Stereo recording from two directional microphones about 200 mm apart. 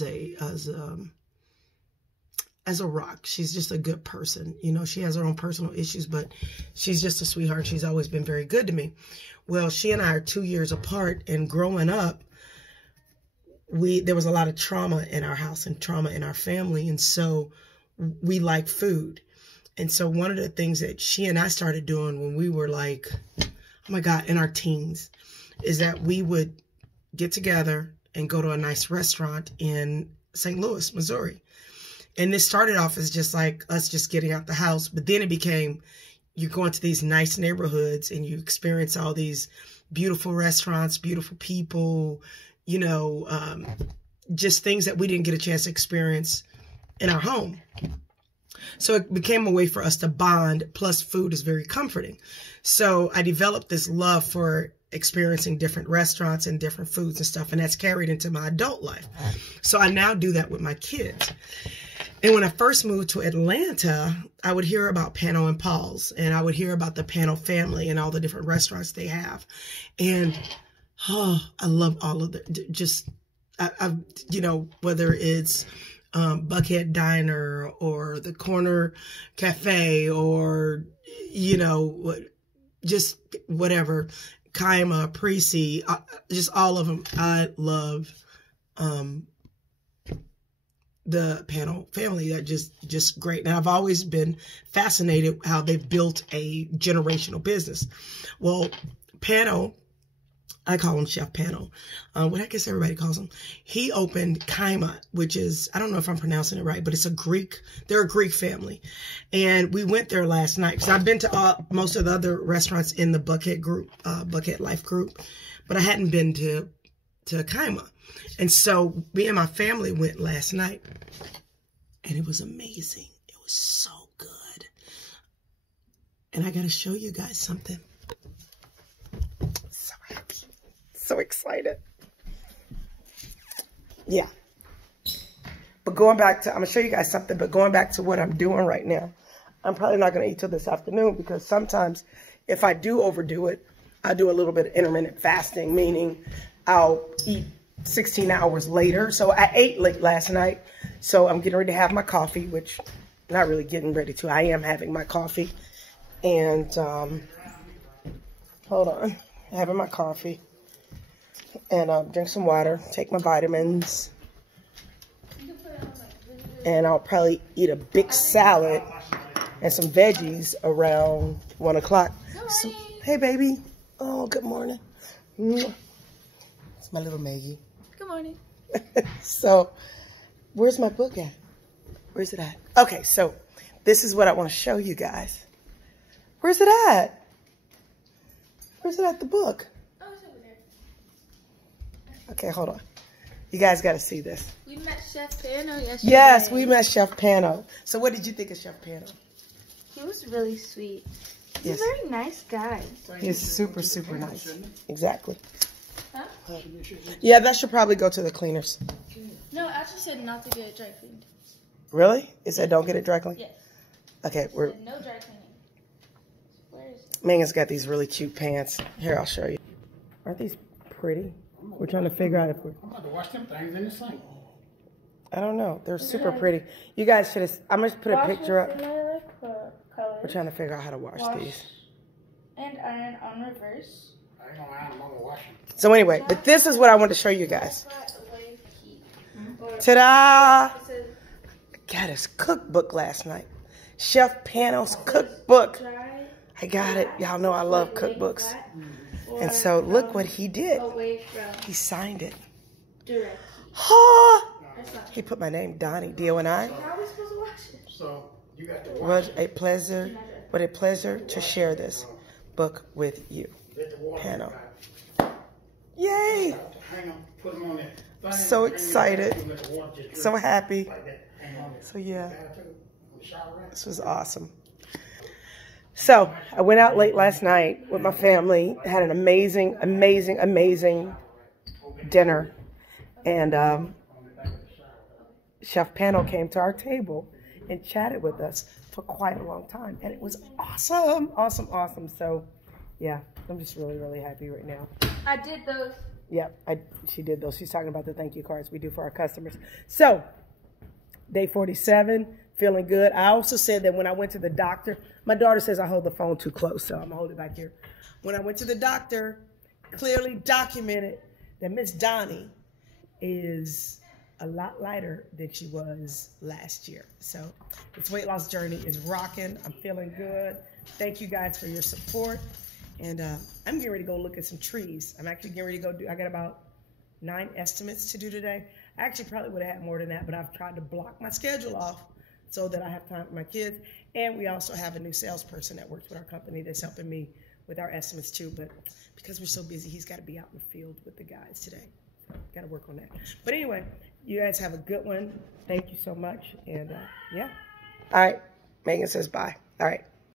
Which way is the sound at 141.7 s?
15° left (ahead or behind).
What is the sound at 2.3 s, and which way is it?
Speech, centre (ahead or behind).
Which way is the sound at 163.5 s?
15° left (ahead or behind).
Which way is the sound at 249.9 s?
10° left (ahead or behind).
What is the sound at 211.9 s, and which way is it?
A woman's voice, 10° left (ahead or behind).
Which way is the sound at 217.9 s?
Centre (ahead or behind).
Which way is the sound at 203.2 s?
15° left (ahead or behind).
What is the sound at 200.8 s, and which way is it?
Speech, centre (ahead or behind).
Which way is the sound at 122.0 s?
5° right (ahead or behind).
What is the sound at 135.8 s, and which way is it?
Speech, 10° left (ahead or behind).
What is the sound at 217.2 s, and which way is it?
A woman's voice, 15° left (ahead or behind).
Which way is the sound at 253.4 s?
20° right (ahead or behind).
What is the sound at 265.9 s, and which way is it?
A man's voice, 20° right (ahead or behind).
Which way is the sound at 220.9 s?
25° left (ahead or behind).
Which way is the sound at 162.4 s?
10° left (ahead or behind).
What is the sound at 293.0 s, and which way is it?
A woman's voice, 20° left (ahead or behind).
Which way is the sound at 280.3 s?
10° left (ahead or behind).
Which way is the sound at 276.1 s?
5° left (ahead or behind).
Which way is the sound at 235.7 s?
Centre (ahead or behind).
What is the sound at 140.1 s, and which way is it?
Speech, 5° left (ahead or behind).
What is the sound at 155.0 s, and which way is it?
Speech, 30° left (ahead or behind).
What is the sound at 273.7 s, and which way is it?
Speech, 15° right (ahead or behind).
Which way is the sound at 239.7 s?
10° left (ahead or behind).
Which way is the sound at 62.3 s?
Centre (ahead or behind).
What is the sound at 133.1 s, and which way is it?
Zipper, 10° left (ahead or behind).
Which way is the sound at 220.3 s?
20° left (ahead or behind).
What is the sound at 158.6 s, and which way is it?
Speech, 10° left (ahead or behind).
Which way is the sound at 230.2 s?
15° left (ahead or behind).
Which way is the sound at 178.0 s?
5° left (ahead or behind).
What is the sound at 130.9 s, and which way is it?
Speech, 5° left (ahead or behind).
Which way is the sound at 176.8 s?
25° left (ahead or behind).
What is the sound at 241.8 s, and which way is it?
Speech, 10° left (ahead or behind).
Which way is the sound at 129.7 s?
Centre (ahead or behind).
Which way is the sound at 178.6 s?
15° left (ahead or behind).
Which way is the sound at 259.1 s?
20° right (ahead or behind).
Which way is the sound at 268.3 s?
20° right (ahead or behind).